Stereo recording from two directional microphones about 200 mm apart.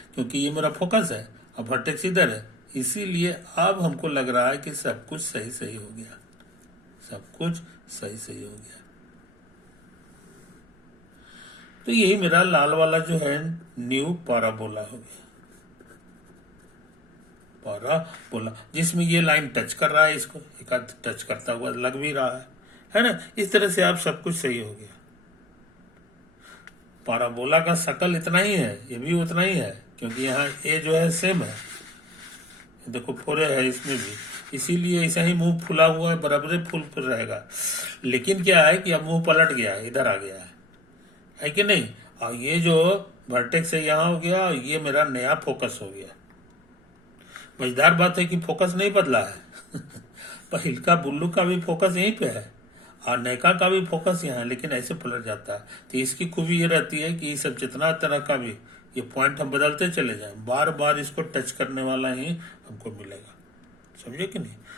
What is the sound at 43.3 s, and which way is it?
Speech, 25° right (ahead or behind).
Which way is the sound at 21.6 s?
25° right (ahead or behind).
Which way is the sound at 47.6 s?
20° right (ahead or behind).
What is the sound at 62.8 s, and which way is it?
A man's voice, 15° right (ahead or behind).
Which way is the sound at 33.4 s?
25° right (ahead or behind).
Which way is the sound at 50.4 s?
25° right (ahead or behind).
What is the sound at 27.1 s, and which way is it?
Speech, 25° right (ahead or behind).